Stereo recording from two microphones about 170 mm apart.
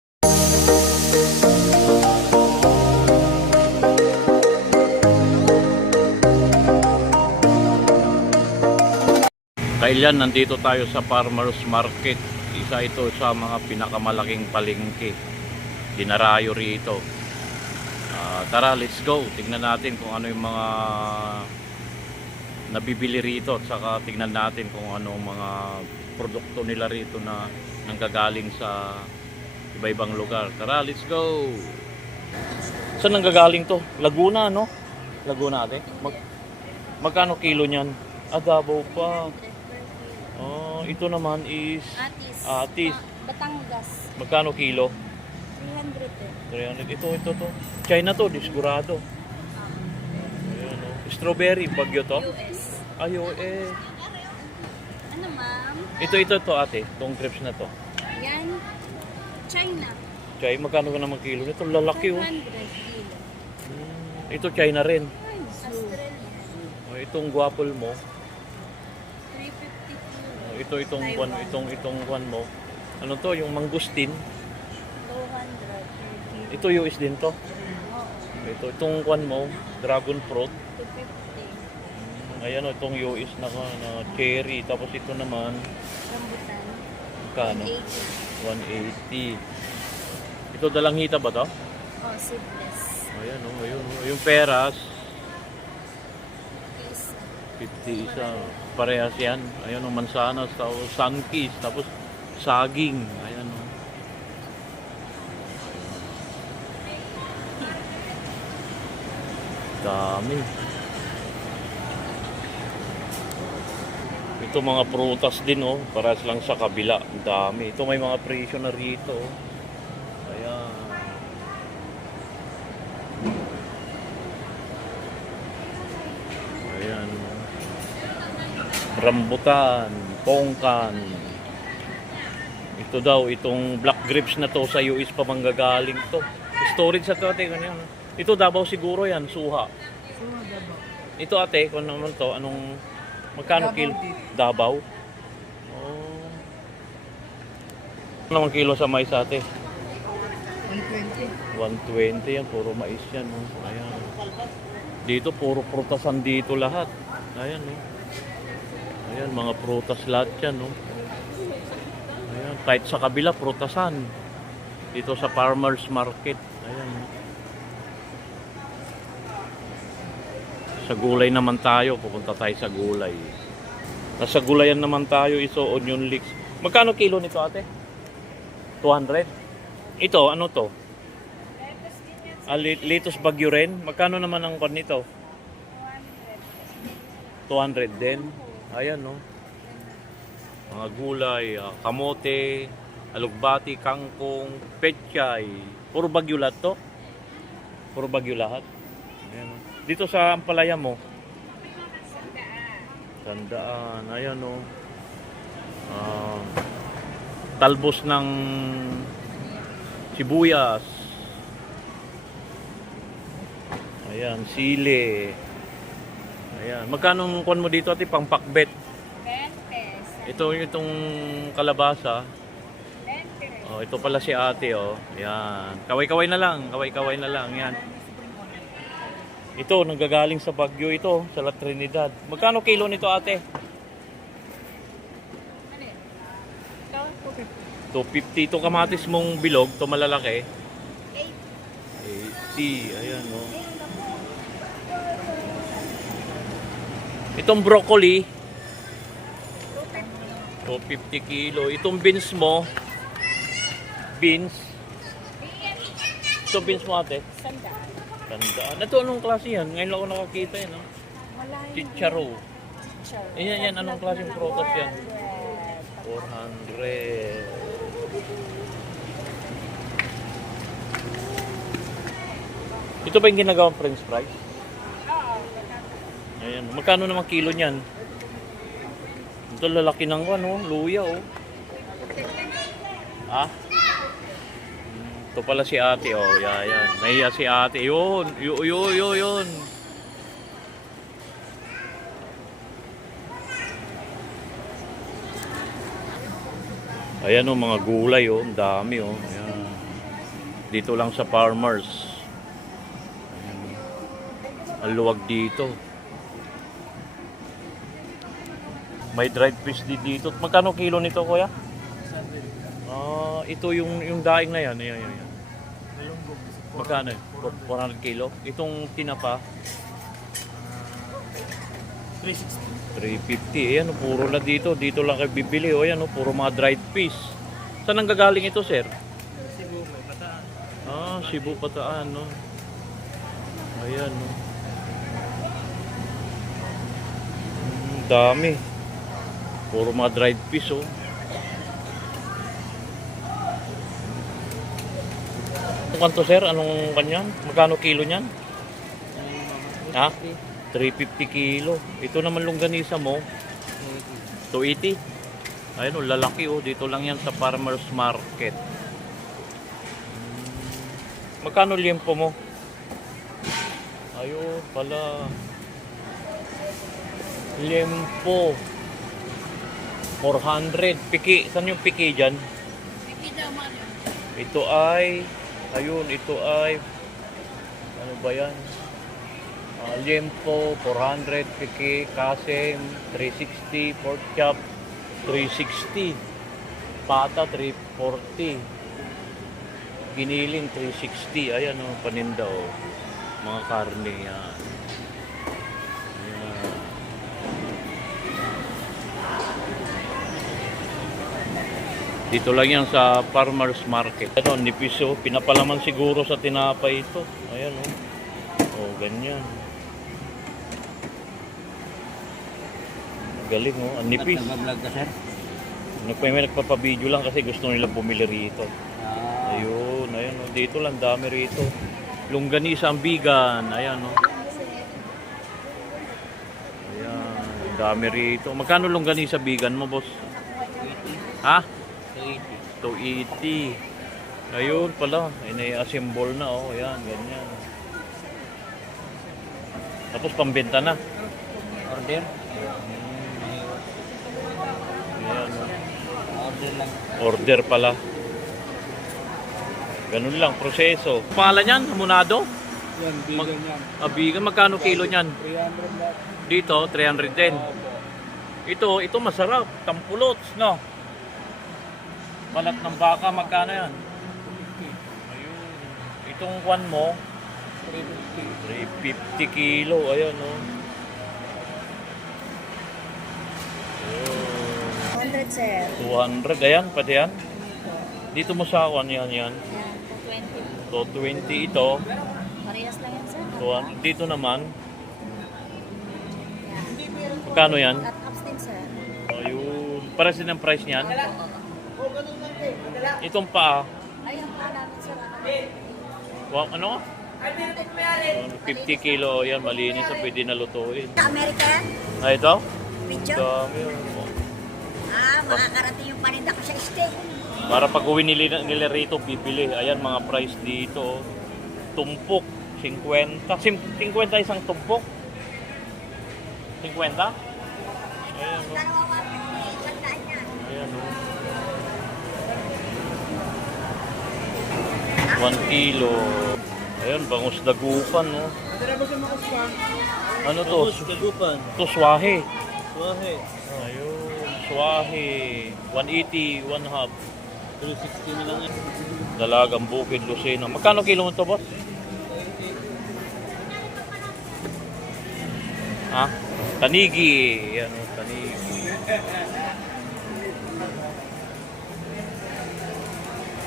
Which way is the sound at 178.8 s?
10° left (ahead or behind).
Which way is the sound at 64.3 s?
5° right (ahead or behind).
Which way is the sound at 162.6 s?
5° left (ahead or behind).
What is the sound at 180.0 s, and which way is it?
Speech, 5° right (ahead or behind).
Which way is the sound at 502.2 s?
5° right (ahead or behind).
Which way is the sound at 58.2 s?
50° right (ahead or behind).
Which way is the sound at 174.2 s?
5° right (ahead or behind).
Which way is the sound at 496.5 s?
5° right (ahead or behind).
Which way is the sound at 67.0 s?
10° right (ahead or behind).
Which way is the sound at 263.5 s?
5° left (ahead or behind).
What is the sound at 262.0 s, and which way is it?
Speech, centre (ahead or behind).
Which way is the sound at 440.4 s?
5° left (ahead or behind).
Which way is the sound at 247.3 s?
5° right (ahead or behind).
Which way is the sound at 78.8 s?
5° right (ahead or behind).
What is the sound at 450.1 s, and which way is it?
Speech, centre (ahead or behind).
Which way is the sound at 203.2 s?
15° right (ahead or behind).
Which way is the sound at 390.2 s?
10° right (ahead or behind).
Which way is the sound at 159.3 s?
Centre (ahead or behind).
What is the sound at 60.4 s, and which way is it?
Speech, centre (ahead or behind).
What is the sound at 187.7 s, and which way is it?
Speech, 15° right (ahead or behind).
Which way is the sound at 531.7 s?
Centre (ahead or behind).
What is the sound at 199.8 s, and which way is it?
Speech, 10° right (ahead or behind).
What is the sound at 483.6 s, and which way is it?
Speech, 5° right (ahead or behind).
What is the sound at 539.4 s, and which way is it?
A man's voice, 5° right (ahead or behind).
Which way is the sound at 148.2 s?
Centre (ahead or behind).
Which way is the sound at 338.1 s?
Centre (ahead or behind).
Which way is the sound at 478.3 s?
5° left (ahead or behind).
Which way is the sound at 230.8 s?
10° right (ahead or behind).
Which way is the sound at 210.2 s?
10° right (ahead or behind).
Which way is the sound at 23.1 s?
Centre (ahead or behind).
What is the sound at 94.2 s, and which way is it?
Speech, centre (ahead or behind).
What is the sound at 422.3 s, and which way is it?
Speech, centre (ahead or behind).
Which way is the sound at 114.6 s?
5° right (ahead or behind).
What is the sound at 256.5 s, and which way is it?
A child's voice, 5° left (ahead or behind).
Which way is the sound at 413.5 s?
15° left (ahead or behind).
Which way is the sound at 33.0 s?
5° right (ahead or behind).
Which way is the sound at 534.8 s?
5° right (ahead or behind).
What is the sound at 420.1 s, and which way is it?
Speech, 10° left (ahead or behind).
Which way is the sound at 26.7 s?
5° left (ahead or behind).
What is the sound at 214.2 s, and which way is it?
A man's voice, 10° right (ahead or behind).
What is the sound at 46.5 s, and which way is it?
Speech, 5° right (ahead or behind).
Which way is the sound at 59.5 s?
70° right (ahead or behind).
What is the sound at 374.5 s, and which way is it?
Speech, 5° right (ahead or behind).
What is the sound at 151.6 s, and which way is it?
Speech, 5° left (ahead or behind).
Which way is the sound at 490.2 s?
5° right (ahead or behind).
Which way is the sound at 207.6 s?
10° right (ahead or behind).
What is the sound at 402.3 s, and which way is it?
Speech, centre (ahead or behind).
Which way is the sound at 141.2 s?
10° right (ahead or behind).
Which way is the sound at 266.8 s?
5° left (ahead or behind).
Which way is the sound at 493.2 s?
Centre (ahead or behind).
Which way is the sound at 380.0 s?
5° right (ahead or behind).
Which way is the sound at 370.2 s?
Centre (ahead or behind).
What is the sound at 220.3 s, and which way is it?
Speech, 5° right (ahead or behind).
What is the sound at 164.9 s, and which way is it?
Speech, centre (ahead or behind).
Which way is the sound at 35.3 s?
20° right (ahead or behind).